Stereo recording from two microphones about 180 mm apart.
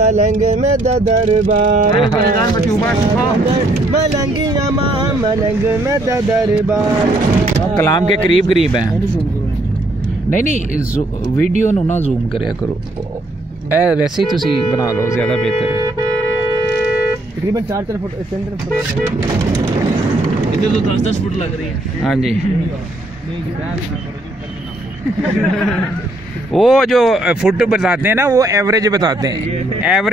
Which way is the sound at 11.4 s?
45° left (ahead or behind).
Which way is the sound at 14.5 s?
20° left (ahead or behind).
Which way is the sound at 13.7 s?
Centre (ahead or behind).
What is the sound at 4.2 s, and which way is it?
Speech, 25° right (ahead or behind).